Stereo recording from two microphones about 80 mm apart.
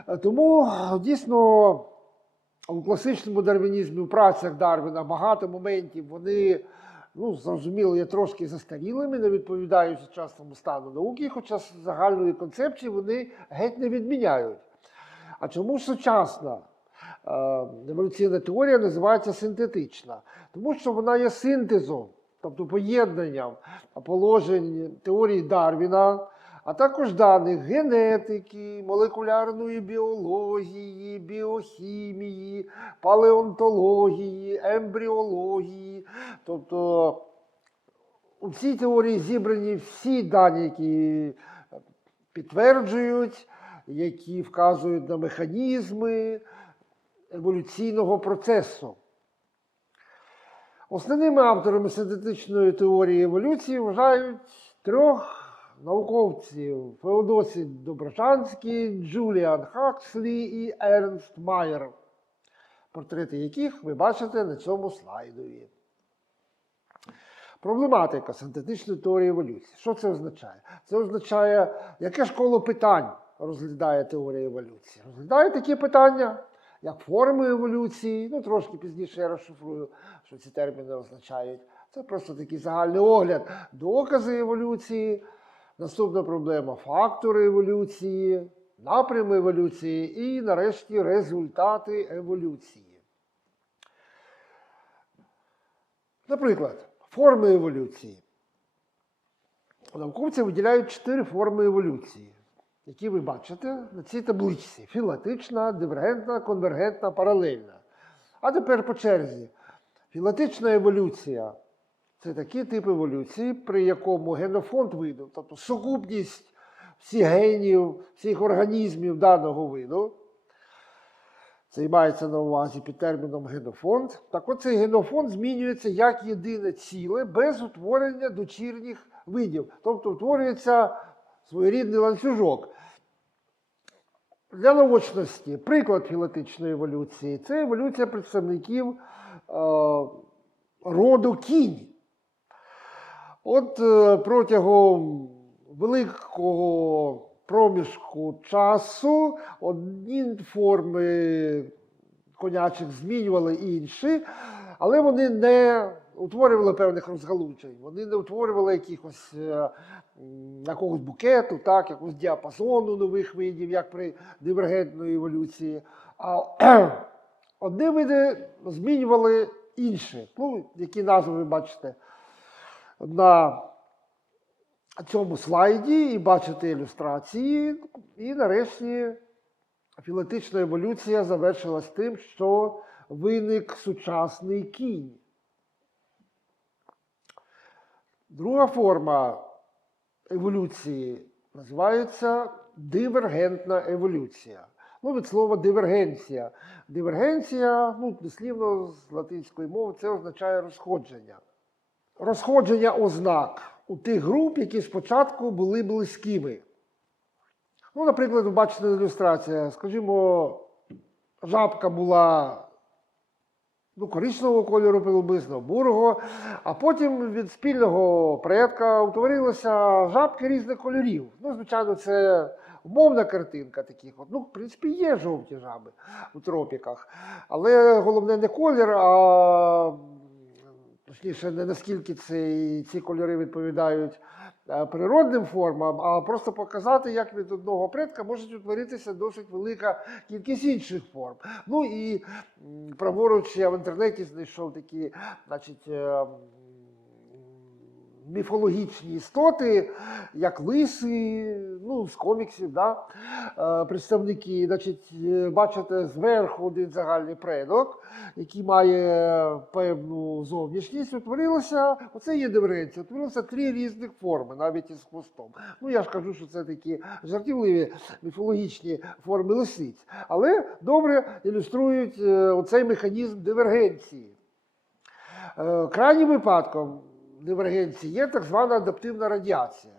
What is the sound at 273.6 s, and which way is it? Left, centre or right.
Speech, centre.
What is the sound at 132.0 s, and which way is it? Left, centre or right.
A man's voice, centre.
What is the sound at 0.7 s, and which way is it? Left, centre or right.
A man's voice, centre.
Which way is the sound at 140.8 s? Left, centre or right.
Left.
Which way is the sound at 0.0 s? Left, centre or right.
Centre.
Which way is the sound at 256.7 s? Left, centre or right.
Left.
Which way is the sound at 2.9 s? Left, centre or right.
Centre.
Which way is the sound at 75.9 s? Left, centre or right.
Centre.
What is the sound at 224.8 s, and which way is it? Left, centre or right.
Speech, right.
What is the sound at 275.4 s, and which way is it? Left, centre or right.
Speech, centre.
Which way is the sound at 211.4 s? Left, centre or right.
Centre.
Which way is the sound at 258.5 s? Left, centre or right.
Left.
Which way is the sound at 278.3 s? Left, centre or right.
Centre.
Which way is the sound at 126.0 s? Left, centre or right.
Centre.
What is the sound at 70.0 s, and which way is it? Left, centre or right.
A man's voice, centre.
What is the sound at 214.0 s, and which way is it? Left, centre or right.
A man's voice, left.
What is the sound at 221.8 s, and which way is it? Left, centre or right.
Speech, centre.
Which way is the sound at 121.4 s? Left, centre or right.
Centre.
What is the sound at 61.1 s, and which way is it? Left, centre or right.
Speech, centre.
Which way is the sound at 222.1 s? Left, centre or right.
Centre.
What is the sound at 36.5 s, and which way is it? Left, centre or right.
Speech, centre.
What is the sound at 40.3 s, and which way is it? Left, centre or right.
Speech, centre.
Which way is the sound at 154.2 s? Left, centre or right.
Centre.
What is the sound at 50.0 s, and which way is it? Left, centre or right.
Speech, centre.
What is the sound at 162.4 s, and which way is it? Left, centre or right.
Speech, centre.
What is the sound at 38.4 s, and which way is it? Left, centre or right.
Speech, centre.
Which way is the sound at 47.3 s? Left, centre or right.
Centre.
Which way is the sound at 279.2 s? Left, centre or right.
Centre.